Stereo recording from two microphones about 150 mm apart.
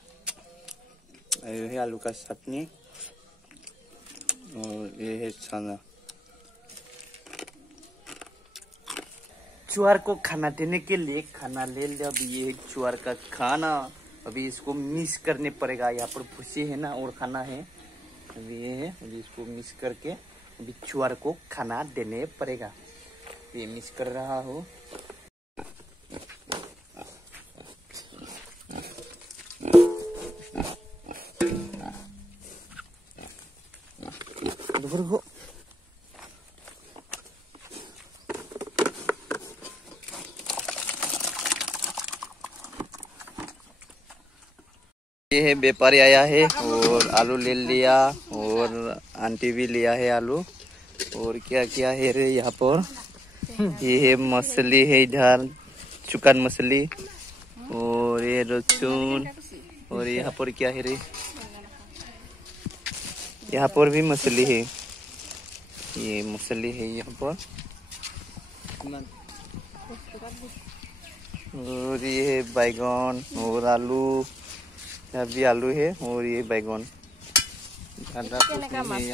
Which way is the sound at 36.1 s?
Centre (ahead or behind).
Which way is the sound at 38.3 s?
20° right (ahead or behind).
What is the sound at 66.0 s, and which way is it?
Speech, 5° right (ahead or behind).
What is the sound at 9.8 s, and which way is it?
Speech, 10° right (ahead or behind).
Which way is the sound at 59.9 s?
Centre (ahead or behind).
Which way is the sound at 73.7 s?
35° right (ahead or behind).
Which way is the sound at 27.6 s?
25° right (ahead or behind).